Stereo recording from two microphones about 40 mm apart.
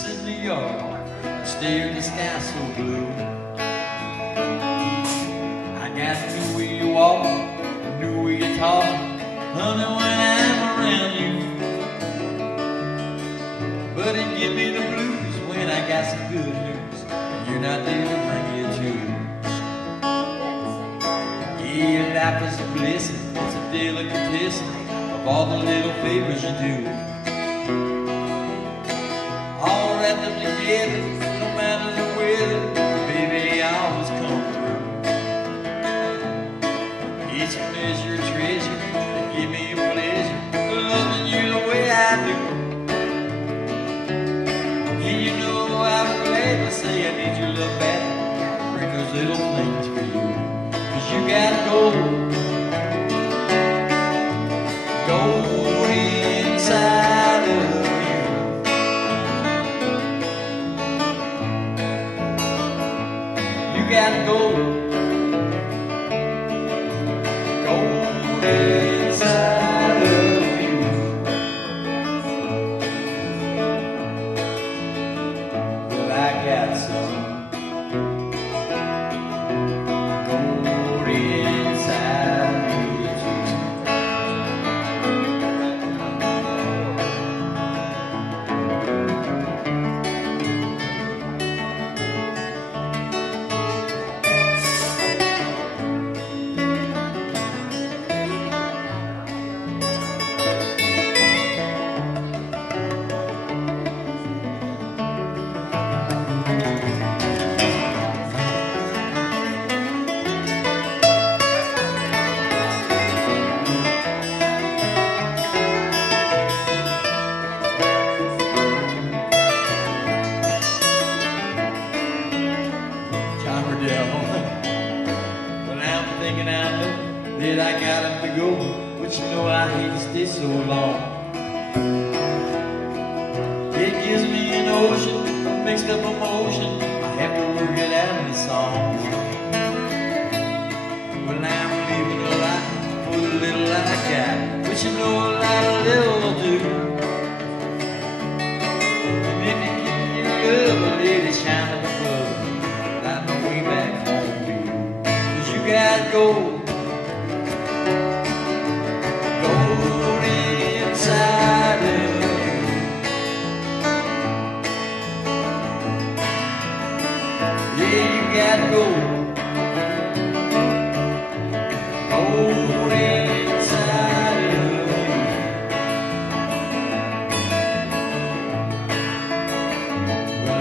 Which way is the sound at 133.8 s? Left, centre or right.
Left.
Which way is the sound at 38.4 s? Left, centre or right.
Centre.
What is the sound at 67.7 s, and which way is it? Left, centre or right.
Music, left.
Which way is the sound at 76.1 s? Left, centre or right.
Left.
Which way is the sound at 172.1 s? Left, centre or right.
Left.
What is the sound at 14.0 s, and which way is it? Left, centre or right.
Music, left.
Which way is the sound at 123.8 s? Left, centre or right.
Left.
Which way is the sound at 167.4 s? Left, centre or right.
Left.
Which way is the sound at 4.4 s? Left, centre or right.
Left.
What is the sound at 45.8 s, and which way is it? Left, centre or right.
Music, left.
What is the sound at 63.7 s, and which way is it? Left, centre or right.
Music, left.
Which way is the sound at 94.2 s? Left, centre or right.
Left.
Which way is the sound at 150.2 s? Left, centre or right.
Left.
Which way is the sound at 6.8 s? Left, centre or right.
Left.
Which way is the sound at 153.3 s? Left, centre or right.
Left.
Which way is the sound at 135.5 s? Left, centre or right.
Left.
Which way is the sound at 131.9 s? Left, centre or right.
Left.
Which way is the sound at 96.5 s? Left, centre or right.
Left.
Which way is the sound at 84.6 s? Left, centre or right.
Left.